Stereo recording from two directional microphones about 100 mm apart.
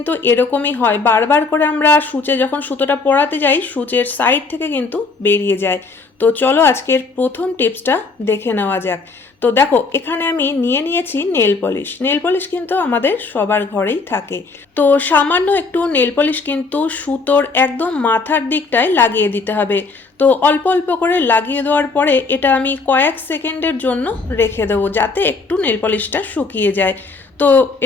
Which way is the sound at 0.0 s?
20° left (ahead or behind).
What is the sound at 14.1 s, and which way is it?
A woman's voice, 20° left (ahead or behind).